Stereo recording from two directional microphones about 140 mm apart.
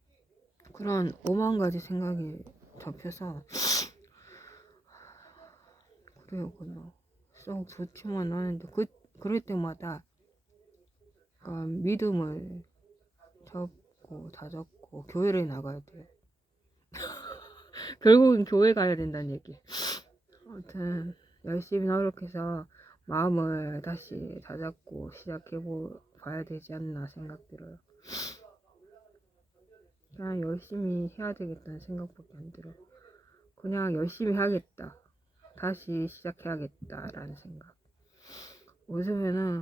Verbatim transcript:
그런 오만 가지 생각이 잡혀서 그래요. 그냥 썩 좋지만 않은데 그, 그럴 때마다 그러니까 믿음을 잡고 다잡고 교회를 나가야 돼. 결국은 교회 가야 된다는 얘기. 아무튼 열심히 노력해서 마음을 다시 다잡고 시작해봐야 되지 않나 생각 들어요. 그냥 열심히 해야 되겠다는 생각밖에 안 들어. 그냥 열심히 하겠다. 다시 시작해야겠다라는 생각. 웃으면은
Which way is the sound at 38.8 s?
20° left (ahead or behind).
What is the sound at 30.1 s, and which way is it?
Speech, 25° left (ahead or behind).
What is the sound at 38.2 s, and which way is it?
Sniff, 25° left (ahead or behind).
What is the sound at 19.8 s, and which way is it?
Sneeze, 30° left (ahead or behind).